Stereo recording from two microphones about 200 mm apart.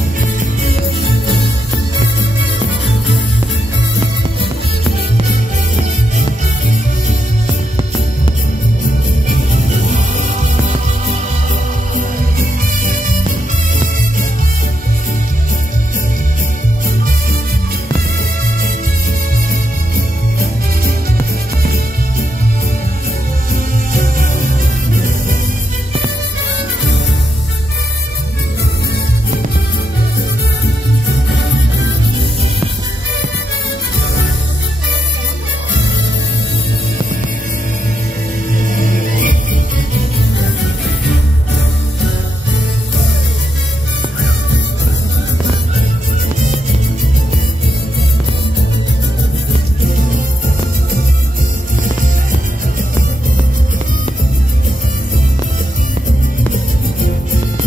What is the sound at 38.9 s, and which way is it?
Music, 40° left (ahead or behind).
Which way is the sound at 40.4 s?
60° left (ahead or behind).